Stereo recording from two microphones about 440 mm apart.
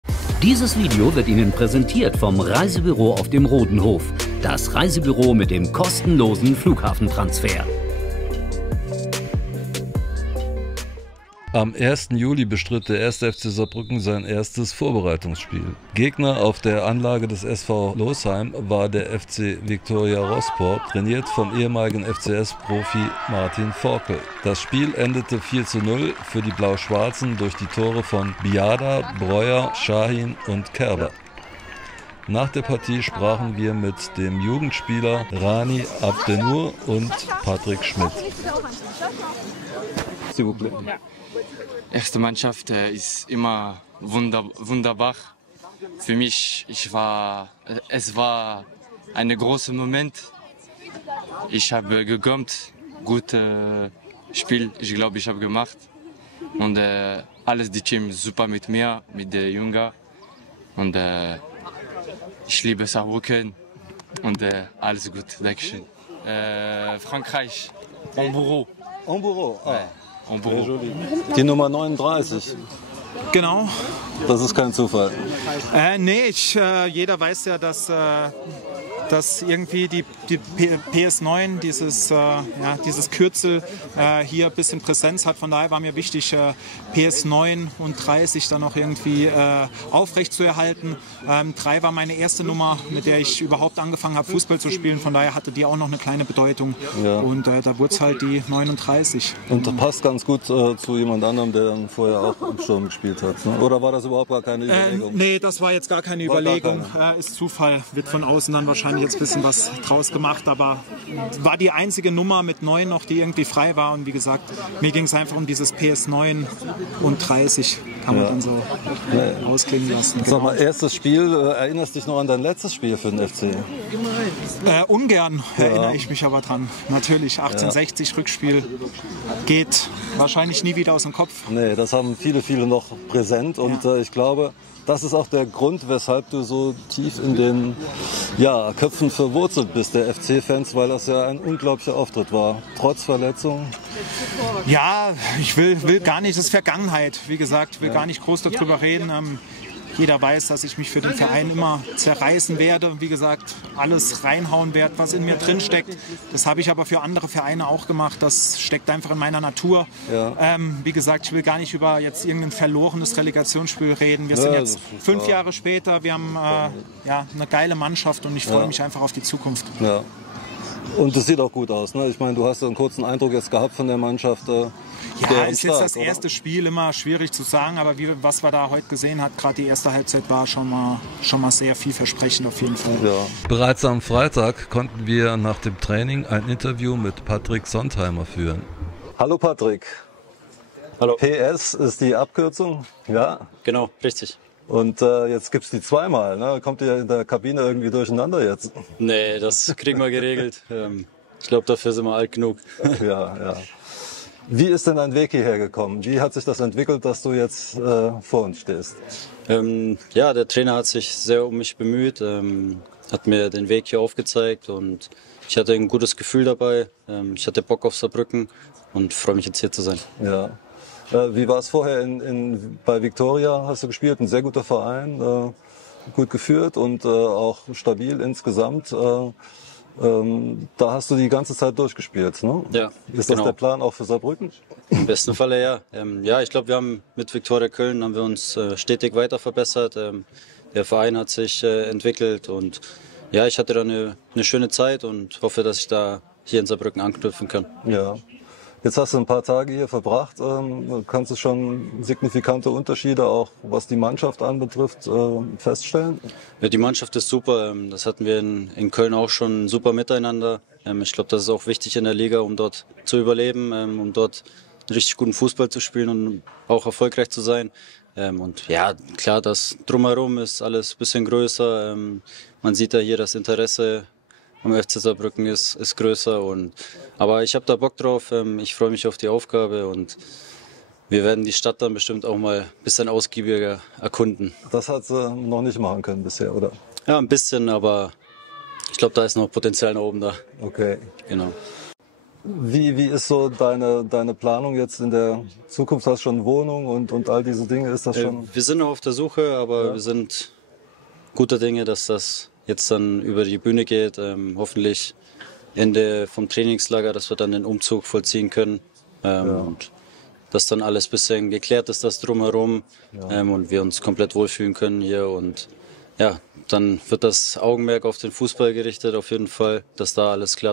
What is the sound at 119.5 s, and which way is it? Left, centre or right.
Speech, right.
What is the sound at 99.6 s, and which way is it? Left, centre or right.
Speech, centre.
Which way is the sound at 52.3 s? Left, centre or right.
Right.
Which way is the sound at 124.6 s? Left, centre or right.
Right.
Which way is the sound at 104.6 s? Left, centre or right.
Right.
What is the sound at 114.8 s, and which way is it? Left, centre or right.
Speech, right.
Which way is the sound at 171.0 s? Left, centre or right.
Centre.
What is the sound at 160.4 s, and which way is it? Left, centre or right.
Speech, right.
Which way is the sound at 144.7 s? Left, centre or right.
Right.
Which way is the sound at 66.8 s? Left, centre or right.
Right.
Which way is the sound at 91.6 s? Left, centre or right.
Right.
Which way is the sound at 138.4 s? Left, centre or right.
Centre.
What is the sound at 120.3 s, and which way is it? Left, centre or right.
A man's voice, left.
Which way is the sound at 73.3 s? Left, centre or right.
Right.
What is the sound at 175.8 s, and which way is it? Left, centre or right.
Speech, right.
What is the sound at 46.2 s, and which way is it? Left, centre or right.
Speech, right.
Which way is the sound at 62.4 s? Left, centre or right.
Right.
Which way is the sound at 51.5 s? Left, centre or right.
Right.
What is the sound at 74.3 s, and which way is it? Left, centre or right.
A man's voice, centre.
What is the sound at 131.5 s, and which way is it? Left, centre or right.
A man's voice, left.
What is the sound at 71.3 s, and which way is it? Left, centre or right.
A man's voice, centre.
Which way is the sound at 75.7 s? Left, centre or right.
Right.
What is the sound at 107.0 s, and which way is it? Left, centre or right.
A man's voice, right.